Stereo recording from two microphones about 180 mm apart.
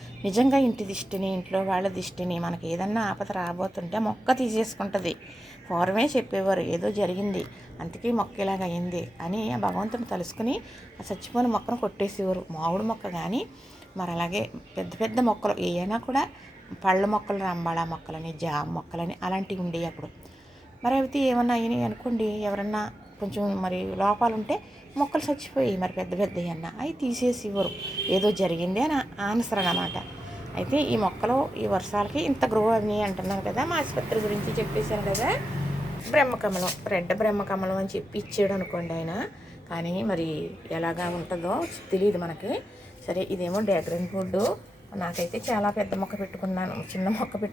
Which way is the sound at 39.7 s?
Centre (ahead or behind).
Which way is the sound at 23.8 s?
Centre (ahead or behind).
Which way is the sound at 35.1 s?
10° right (ahead or behind).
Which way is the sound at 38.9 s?
20° left (ahead or behind).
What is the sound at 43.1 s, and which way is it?
A woman's voice, 10° left (ahead or behind).